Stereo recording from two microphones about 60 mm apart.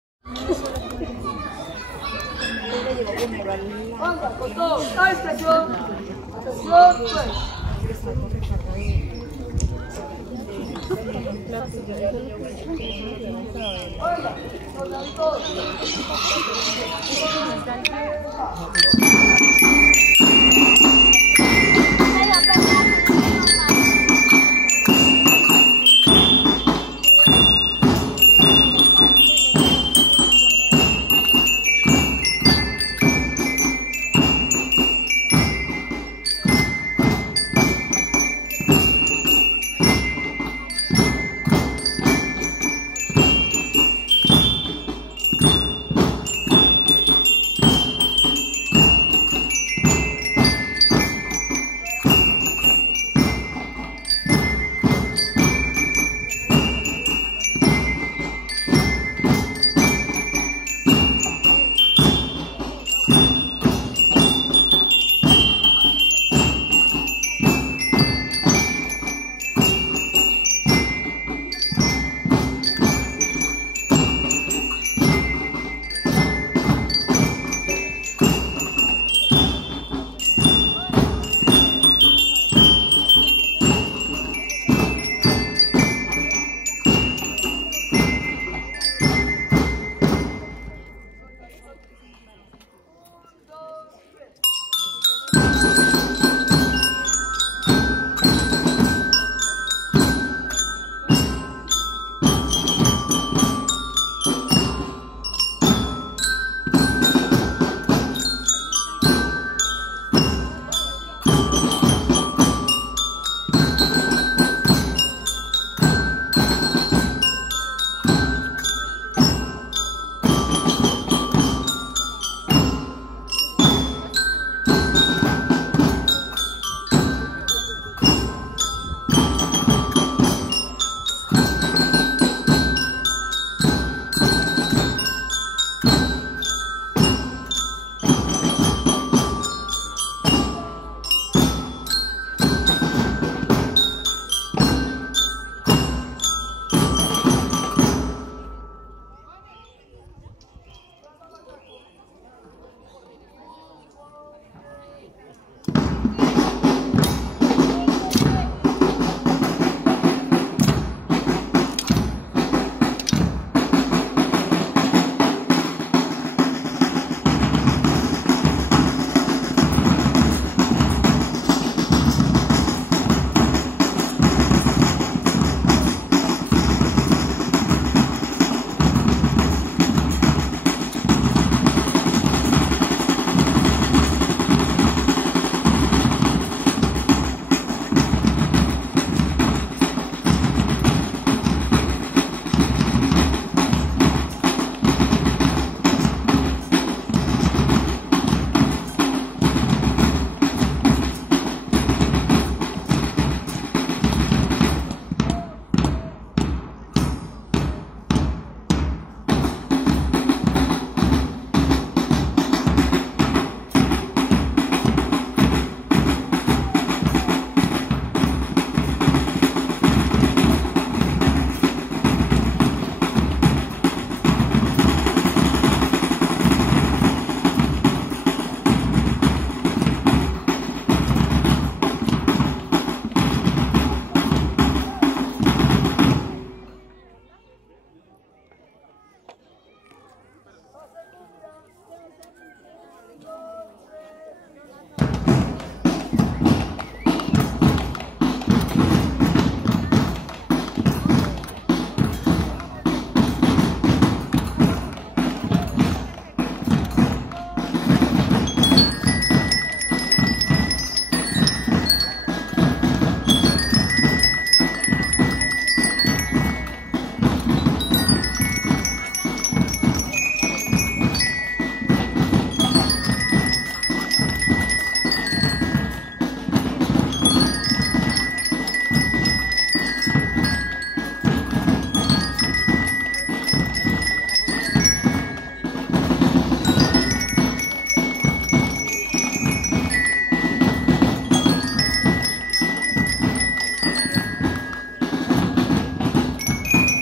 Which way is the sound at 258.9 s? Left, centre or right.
Left.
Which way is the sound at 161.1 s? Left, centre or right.
Left.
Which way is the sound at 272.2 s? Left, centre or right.
Left.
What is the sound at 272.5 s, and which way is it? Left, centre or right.
Tubular bells, left.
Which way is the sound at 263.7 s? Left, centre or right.
Left.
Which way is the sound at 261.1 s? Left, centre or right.
Left.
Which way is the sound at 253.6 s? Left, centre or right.
Left.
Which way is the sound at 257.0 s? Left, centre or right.
Left.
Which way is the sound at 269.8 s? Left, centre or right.
Left.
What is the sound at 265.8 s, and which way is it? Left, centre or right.
Wind chime, left.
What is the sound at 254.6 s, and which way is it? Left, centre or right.
Music, left.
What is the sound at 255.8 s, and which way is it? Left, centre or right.
Music, centre.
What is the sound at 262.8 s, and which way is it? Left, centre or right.
Music, left.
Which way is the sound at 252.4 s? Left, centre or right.
Left.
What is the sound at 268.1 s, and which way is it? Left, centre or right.
Music, left.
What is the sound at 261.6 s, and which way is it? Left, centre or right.
Music, left.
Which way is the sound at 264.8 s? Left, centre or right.
Left.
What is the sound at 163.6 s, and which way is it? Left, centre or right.
Drum, left.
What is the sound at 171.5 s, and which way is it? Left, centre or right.
Music, left.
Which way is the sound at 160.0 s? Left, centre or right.
Left.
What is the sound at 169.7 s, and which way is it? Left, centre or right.
Music, left.